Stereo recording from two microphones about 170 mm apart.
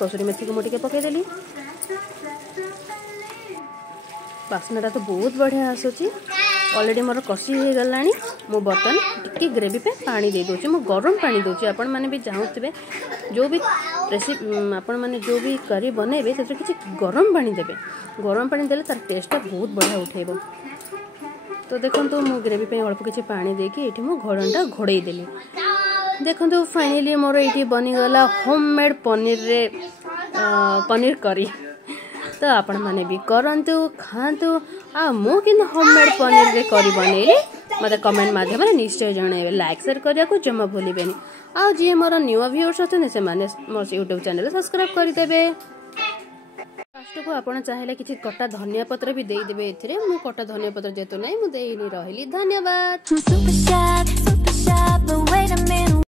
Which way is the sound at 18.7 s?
15° left (ahead or behind).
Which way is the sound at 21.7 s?
15° left (ahead or behind).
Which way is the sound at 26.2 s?
10° left (ahead or behind).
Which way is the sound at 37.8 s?
10° left (ahead or behind).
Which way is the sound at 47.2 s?
10° left (ahead or behind).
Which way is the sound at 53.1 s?
Centre (ahead or behind).